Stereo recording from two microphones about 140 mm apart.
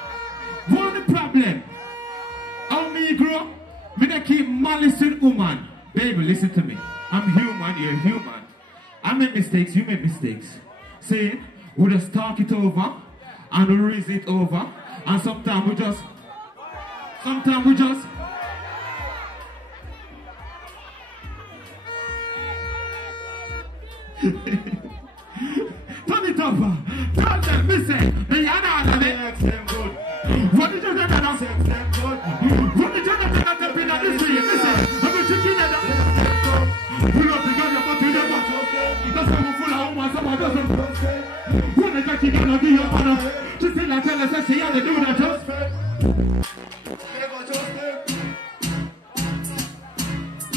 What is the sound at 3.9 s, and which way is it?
A man's voice, 35° right (ahead or behind).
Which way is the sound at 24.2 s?
35° right (ahead or behind).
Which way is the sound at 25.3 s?
35° right (ahead or behind).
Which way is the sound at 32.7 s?
30° right (ahead or behind).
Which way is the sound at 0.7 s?
35° right (ahead or behind).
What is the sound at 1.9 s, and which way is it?
Music, 20° right (ahead or behind).